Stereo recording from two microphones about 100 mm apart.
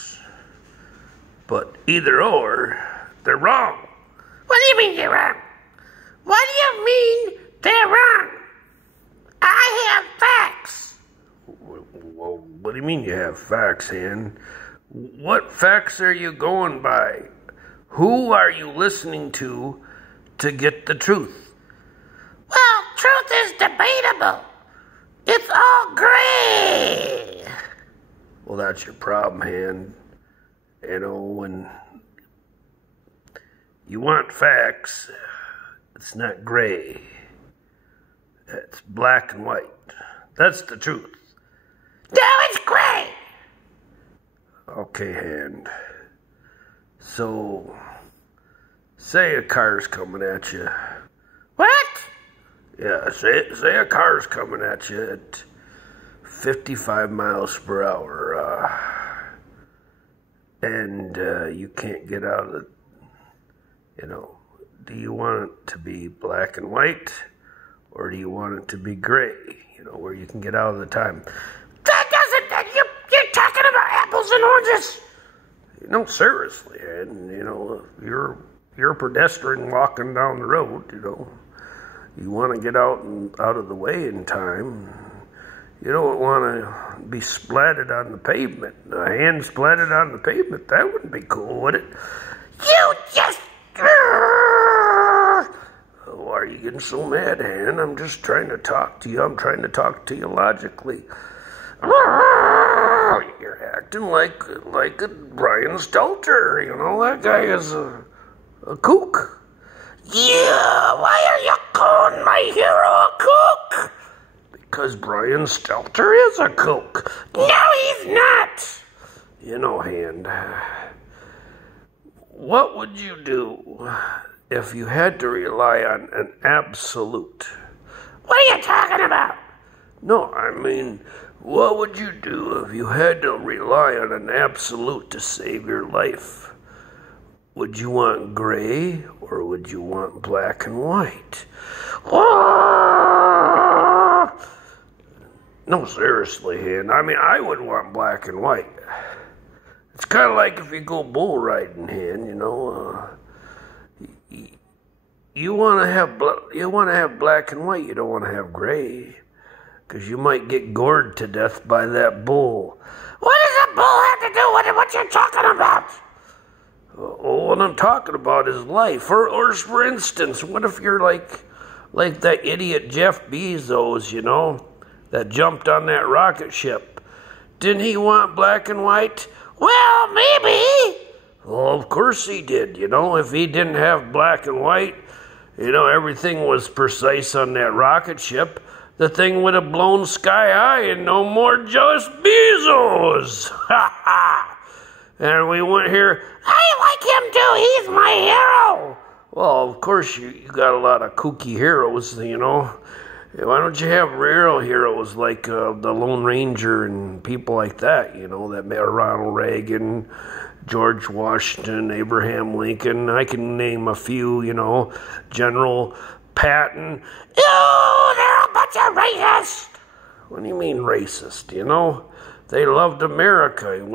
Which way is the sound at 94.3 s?
30° left (ahead or behind).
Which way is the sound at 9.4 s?
10° left (ahead or behind).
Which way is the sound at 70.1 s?
20° left (ahead or behind).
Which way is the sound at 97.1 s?
20° left (ahead or behind).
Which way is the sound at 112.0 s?
5° left (ahead or behind).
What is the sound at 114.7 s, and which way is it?
Speech, 20° left (ahead or behind).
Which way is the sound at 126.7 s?
5° left (ahead or behind).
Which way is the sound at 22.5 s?
15° left (ahead or behind).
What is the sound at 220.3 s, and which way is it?
Speech, 15° left (ahead or behind).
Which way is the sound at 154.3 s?
45° right (ahead or behind).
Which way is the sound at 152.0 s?
30° left (ahead or behind).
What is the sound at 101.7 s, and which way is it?
Crow, 20° left (ahead or behind).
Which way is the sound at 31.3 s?
20° left (ahead or behind).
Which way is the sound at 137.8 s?
15° left (ahead or behind).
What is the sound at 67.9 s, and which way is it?
Speech, 20° left (ahead or behind).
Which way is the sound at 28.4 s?
15° left (ahead or behind).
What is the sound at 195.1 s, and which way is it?
Speech, 15° left (ahead or behind).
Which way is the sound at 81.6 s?
20° left (ahead or behind).